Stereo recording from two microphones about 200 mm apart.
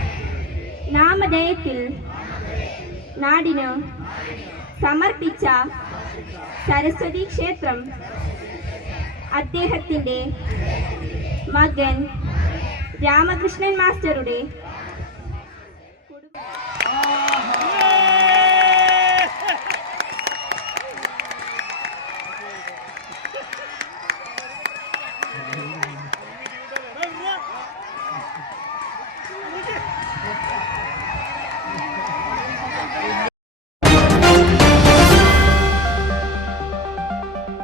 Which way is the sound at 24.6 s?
65° right (ahead or behind).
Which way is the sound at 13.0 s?
85° right.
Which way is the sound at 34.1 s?
Centre (ahead or behind).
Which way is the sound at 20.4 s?
90° right.